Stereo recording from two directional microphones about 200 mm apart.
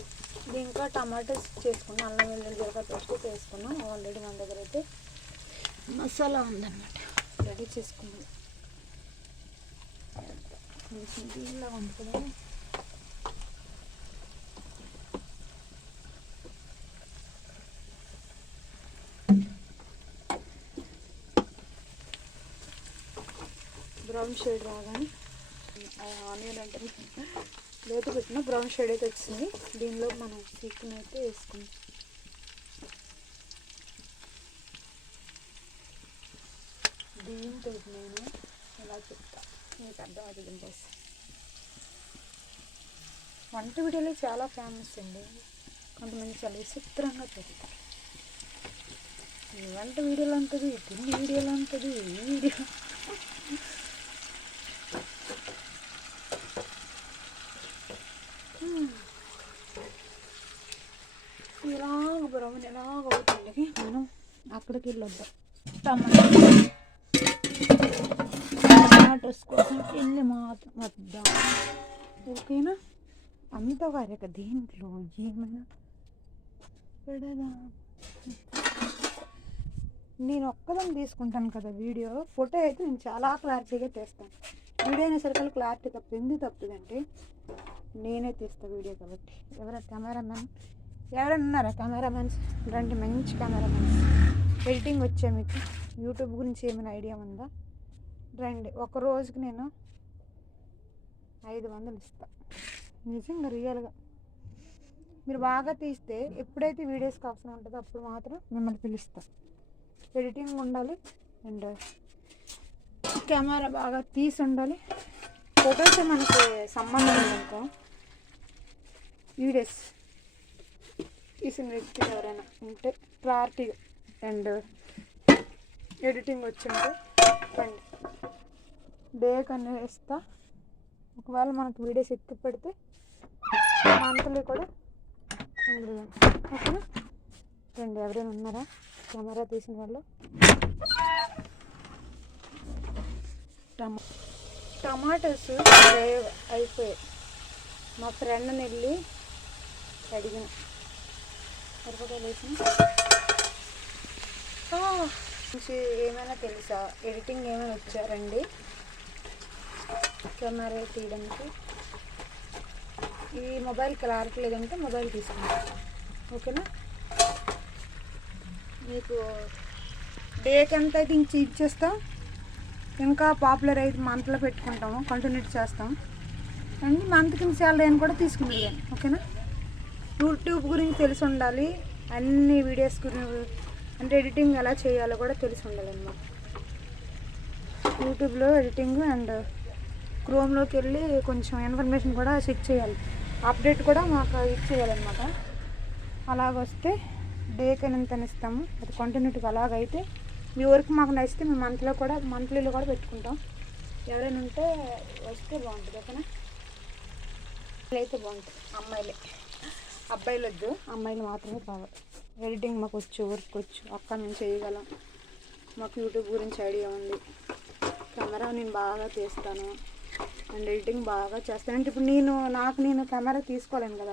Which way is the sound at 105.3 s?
Centre (ahead or behind).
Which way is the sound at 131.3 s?
10° left (ahead or behind).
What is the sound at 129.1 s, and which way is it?
A woman's voice, 15° left (ahead or behind).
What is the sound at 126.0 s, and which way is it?
Speech, 20° left (ahead or behind).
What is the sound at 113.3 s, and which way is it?
Speech, 25° left (ahead or behind).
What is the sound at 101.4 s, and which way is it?
A woman's voice, centre (ahead or behind).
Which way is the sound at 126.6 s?
45° left (ahead or behind).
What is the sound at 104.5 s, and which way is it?
Owl, centre (ahead or behind).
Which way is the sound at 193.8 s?
10° left (ahead or behind).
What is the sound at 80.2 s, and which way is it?
Speech, 10° left (ahead or behind).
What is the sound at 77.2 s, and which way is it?
Speech, 25° left (ahead or behind).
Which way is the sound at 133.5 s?
10° left (ahead or behind).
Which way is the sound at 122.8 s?
10° left (ahead or behind).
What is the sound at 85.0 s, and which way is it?
Speech, 10° left (ahead or behind).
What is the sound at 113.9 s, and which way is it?
A woman's voice, 5° left (ahead or behind).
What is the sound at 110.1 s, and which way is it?
Speech, 10° left (ahead or behind).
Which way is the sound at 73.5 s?
Centre (ahead or behind).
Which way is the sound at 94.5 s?
Centre (ahead or behind).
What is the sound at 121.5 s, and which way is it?
Speech, 25° left (ahead or behind).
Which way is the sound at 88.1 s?
10° left (ahead or behind).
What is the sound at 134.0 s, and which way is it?
A woman's voice, 15° left (ahead or behind).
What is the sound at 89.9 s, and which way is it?
A woman's voice, 5° left (ahead or behind).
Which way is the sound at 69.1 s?
30° right (ahead or behind).